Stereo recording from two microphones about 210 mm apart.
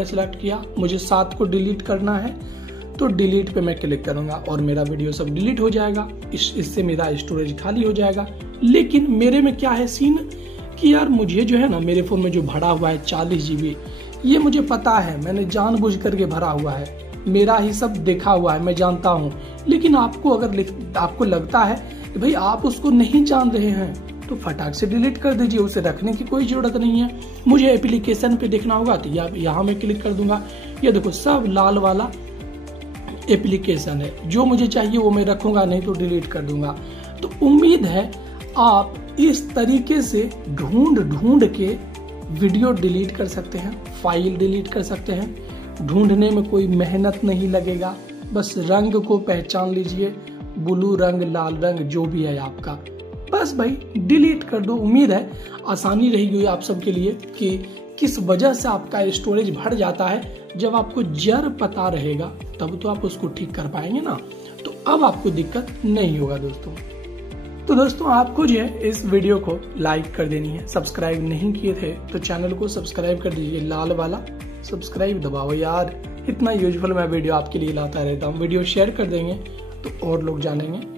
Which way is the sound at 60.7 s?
30° right (ahead or behind).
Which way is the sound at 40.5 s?
15° right (ahead or behind).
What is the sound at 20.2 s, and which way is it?
Speech, 15° right (ahead or behind).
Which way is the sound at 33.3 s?
30° right (ahead or behind).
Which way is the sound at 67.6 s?
15° right (ahead or behind).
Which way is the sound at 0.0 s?
30° right (ahead or behind).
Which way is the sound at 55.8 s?
30° right (ahead or behind).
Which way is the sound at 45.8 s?
30° right (ahead or behind).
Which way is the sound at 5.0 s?
25° right (ahead or behind).